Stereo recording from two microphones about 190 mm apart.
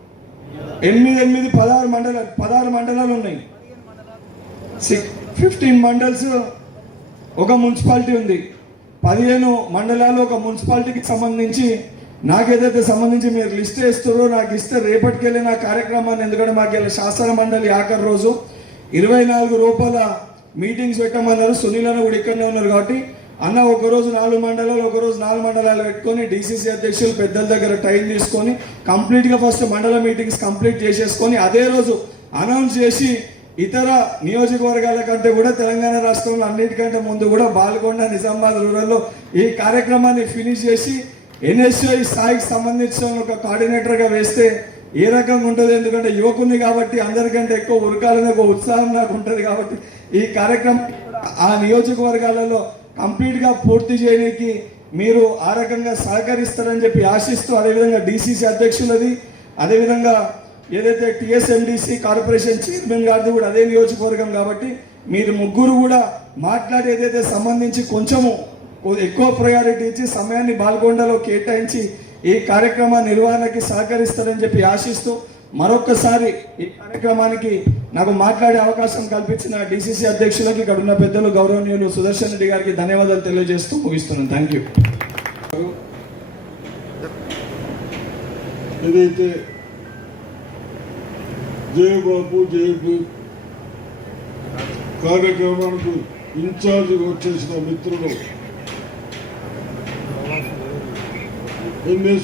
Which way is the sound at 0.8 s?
45° right (ahead or behind).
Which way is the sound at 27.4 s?
45° right (ahead or behind).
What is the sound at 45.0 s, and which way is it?
A man's voice, 45° right (ahead or behind).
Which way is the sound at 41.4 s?
45° right (ahead or behind).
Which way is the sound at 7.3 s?
45° right (ahead or behind).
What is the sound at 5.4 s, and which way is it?
A man's voice, 45° right (ahead or behind).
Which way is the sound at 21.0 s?
45° right (ahead or behind).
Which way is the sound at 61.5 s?
45° right (ahead or behind).